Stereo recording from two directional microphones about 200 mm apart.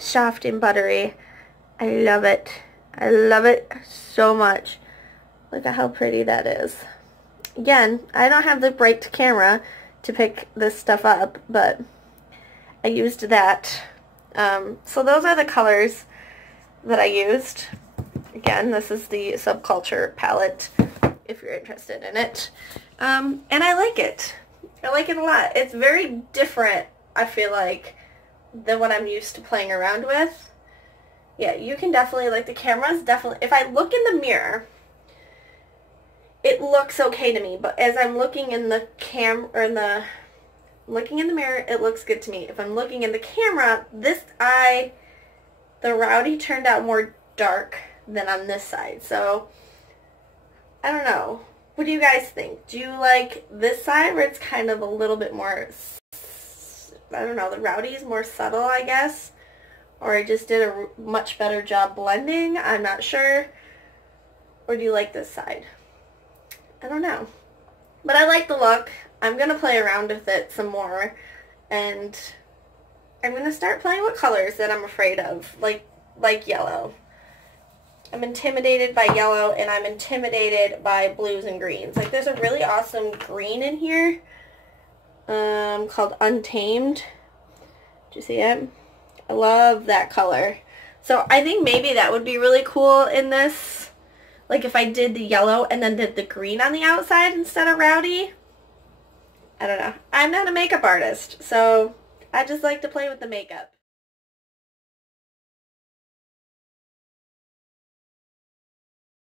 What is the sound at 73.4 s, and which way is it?
A woman's voice, 20° right (ahead or behind).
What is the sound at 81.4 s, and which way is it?
Speech, 20° right (ahead or behind).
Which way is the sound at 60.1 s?
10° right (ahead or behind).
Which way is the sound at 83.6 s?
Centre (ahead or behind).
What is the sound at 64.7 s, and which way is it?
Speech, 15° right (ahead or behind).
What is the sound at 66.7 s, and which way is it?
Speech, centre (ahead or behind).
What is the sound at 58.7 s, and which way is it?
Speech, 15° right (ahead or behind).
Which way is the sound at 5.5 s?
25° left (ahead or behind).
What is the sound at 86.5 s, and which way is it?
Speech, 25° left (ahead or behind).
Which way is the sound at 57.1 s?
Centre (ahead or behind).